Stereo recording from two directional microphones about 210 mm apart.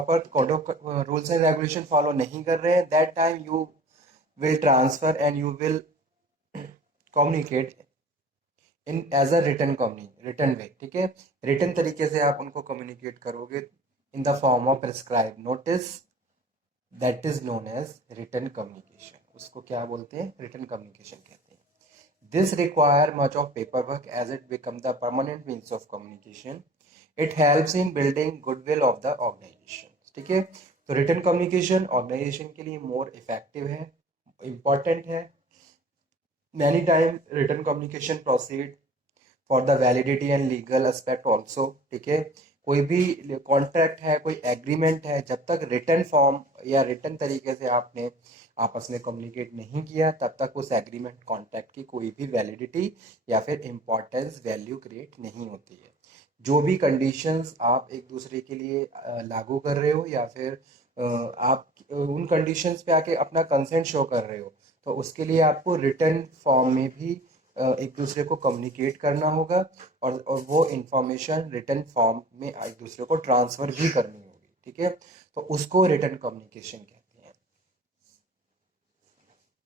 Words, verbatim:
पर code of rules and regulation follow नहीं कर रहे हैं, that time you will transfer and you will communicate in as a written communicate written वे, ठीक है। रिटन तरीके से आप उनको कम्युनिकेट करोगे in the form of prescribe notice, that is known as written communication. उसको क्या बोलते हैं? रिटन कम्युनिकेशन कहते हैं। This require much of paper work as it become the permanent means of communication. It helps in building goodwill of the organisation, ठीक है। तो written communication organisation के लिए मोर इफेक्टिव है, इम्पॉर्टेंट है। Many time written communication proceed for the validity and legal aspect also, ठीक है। कोई भी कॉन्ट्रैक्ट है, कोई एग्रीमेंट है, जब तक रिटन फॉर्म या रिटन तरीके से आपने आपस में कम्युनिकेट नहीं किया तब तक उस एग्रीमेंट कॉन्ट्रैक्ट की कोई भी वैलिडिटी या फिर इम्पोर्टेंस वैल्यू क्रिएट नहीं होती है। जो भी कंडीशंस आप एक दूसरे के लिए लागू कर रहे हो या फिर आप उन कंडीशंस पे आके अपना कंसेंट शो कर रहे हो, तो उसके लिए आपको रिटन फॉर्म में भी एक दूसरे को कम्युनिकेट करना होगा और और वो इंफॉर्मेशन रिटन फॉर्म में एक दूसरे को ट्रांसफ़र भी करनी होगी, ठीक है। तो उसको रिटन कम्युनिकेशन कहते हैं।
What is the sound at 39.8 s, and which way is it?
Speech, 35° right (ahead or behind).